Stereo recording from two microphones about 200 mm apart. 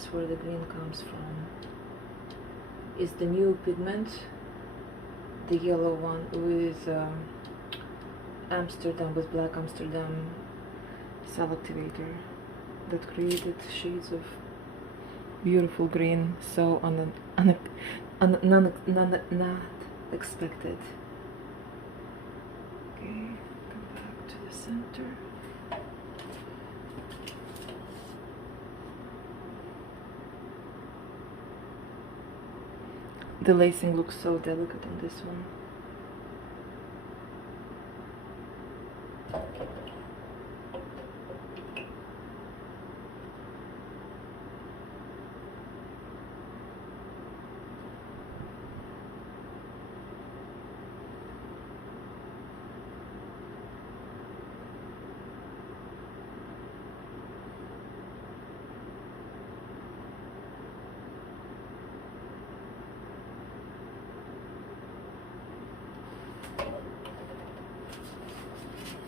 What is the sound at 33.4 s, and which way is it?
A woman's voice, 65° right (ahead or behind).